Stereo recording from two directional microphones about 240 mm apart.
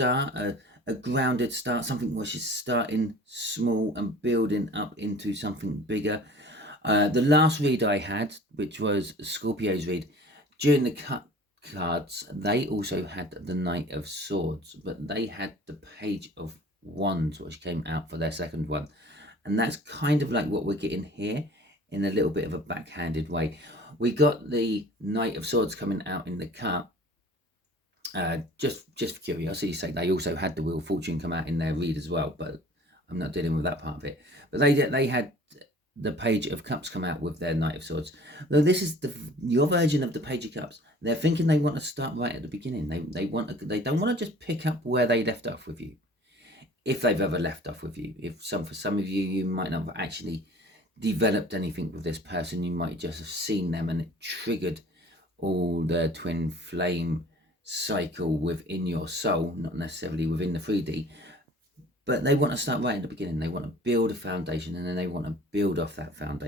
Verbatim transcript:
start, a, a grounded start, something where she's starting small and building up into something bigger. Uh, the last read I had, which was Scorpio's read, during the cut cards, they also had the Knight of Swords, but they had the Page of Wands, which came out for their second one. And that's kind of like what we're getting here in a little bit of a backhanded way. We got the Knight of Swords coming out in the cut. Uh, just, just for curiosity's sake, they also had the Wheel of Fortune come out in their read as well, but I'm not dealing with that part of it. But they they had the Page of Cups come out with their Knight of Swords. Though this is the your version of the Page of Cups. They're thinking they want to start right at the beginning. They they want to, they don't want to just pick up where they left off with you, if they've ever left off with you. If some for some of you, you might not have actually developed anything with this person. You might just have seen them and it triggered all the twin flame cycle within your soul, not necessarily within the three D. But they want to start right at the beginning. They want to build a foundation, and then they want to build off that foundation.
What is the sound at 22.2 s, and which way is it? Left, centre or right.
Speech, right.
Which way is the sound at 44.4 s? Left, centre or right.
Right.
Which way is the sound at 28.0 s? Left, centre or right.
Right.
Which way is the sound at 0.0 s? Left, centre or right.
Right.